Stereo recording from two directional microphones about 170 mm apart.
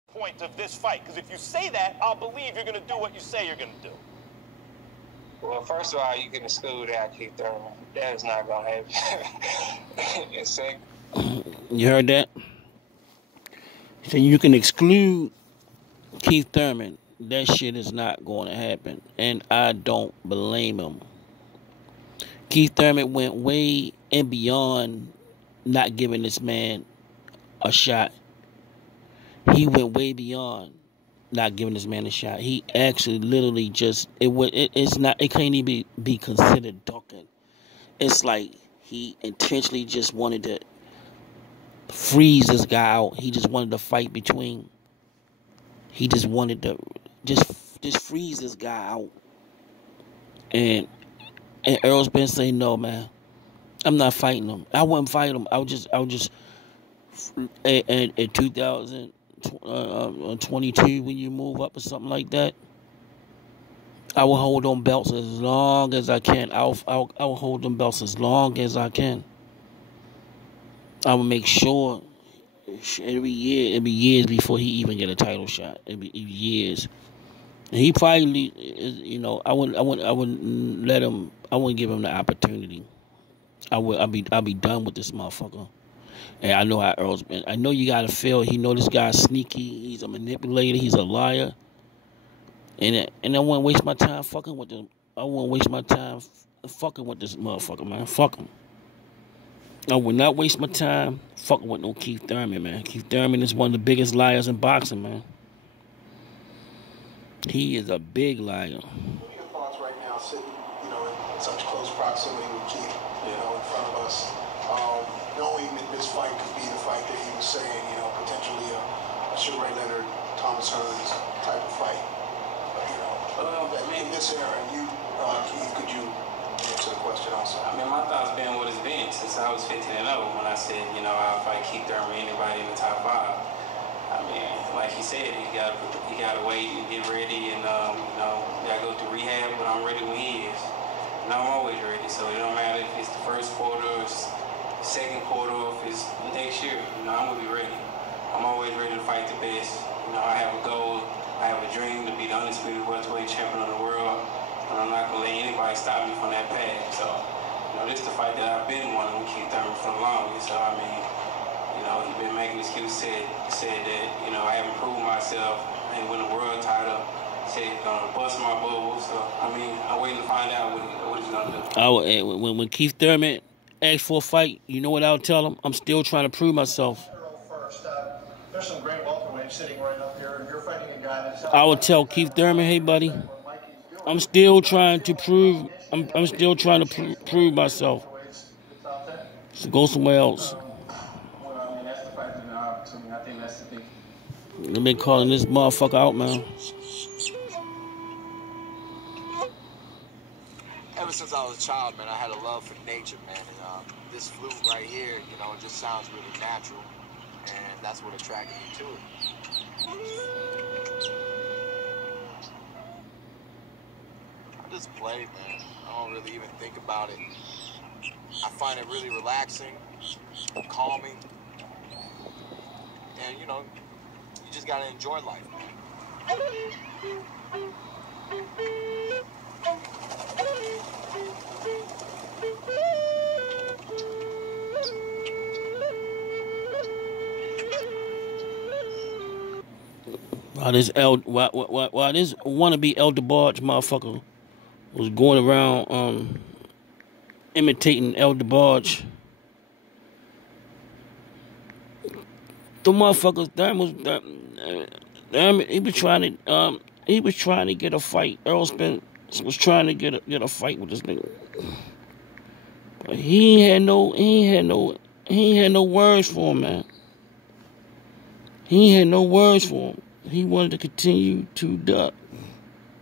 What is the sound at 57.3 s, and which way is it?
Speech, 50° left (ahead or behind).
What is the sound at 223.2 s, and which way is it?
Speech, 45° right (ahead or behind).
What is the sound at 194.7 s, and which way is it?
Speech, 35° left (ahead or behind).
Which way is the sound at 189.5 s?
50° left (ahead or behind).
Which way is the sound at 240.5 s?
45° left (ahead or behind).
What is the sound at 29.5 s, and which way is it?
Speech, 40° left (ahead or behind).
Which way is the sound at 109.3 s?
40° right (ahead or behind).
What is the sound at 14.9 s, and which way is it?
Speech, 30° left (ahead or behind).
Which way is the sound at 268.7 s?
55° left (ahead or behind).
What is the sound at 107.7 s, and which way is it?
Speech, 55° left (ahead or behind).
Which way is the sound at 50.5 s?
40° left (ahead or behind).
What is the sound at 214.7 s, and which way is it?
Speech, 50° right (ahead or behind).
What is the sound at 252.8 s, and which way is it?
Speech, 50° left (ahead or behind).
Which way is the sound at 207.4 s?
40° right (ahead or behind).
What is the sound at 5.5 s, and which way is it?
Speech, 50° right (ahead or behind).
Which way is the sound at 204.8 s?
45° right (ahead or behind).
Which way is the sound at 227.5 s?
40° right (ahead or behind).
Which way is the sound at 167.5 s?
45° right (ahead or behind).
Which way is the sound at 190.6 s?
25° right (ahead or behind).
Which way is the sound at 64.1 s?
40° left (ahead or behind).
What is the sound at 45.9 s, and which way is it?
Speech, 40° left (ahead or behind).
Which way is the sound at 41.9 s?
40° left (ahead or behind).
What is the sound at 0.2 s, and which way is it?
Speech, 45° right (ahead or behind).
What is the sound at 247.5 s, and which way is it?
Speech, 50° left (ahead or behind).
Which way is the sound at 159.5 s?
45° right (ahead or behind).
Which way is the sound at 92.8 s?
40° left (ahead or behind).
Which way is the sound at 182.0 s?
50° left (ahead or behind).